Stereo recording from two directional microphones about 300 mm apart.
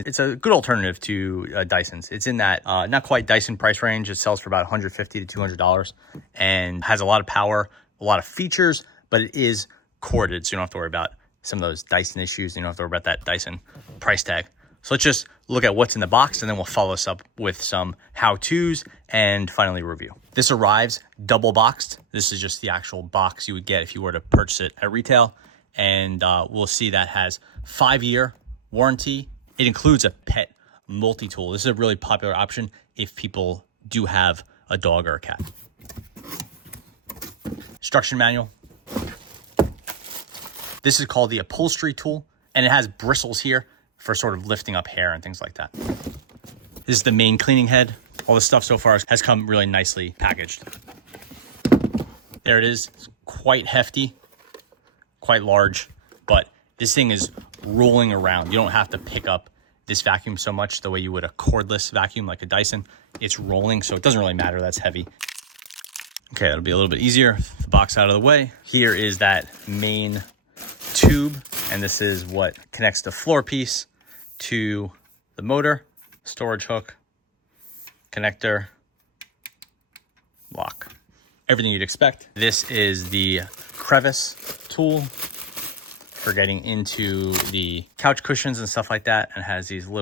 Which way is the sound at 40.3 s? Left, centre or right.
Centre.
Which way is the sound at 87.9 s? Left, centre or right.
Centre.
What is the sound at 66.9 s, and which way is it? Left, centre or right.
Speech, right.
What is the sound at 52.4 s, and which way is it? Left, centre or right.
Speech, centre.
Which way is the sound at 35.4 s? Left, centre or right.
Centre.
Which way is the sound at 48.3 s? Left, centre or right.
Right.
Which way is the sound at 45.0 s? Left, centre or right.
Centre.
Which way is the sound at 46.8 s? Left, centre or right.
Centre.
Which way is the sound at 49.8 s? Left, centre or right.
Right.